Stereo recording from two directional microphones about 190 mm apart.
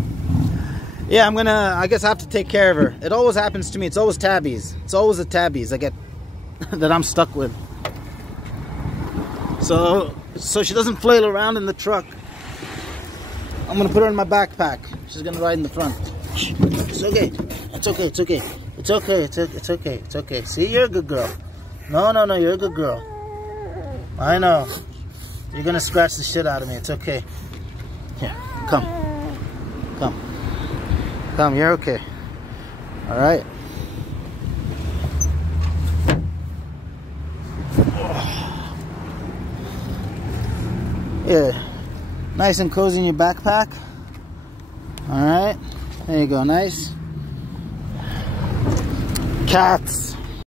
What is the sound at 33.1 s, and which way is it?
Speech, 30° right (ahead or behind).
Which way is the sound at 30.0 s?
25° right (ahead or behind).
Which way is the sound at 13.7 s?
15° right (ahead or behind).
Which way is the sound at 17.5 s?
25° right (ahead or behind).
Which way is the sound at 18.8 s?
25° right (ahead or behind).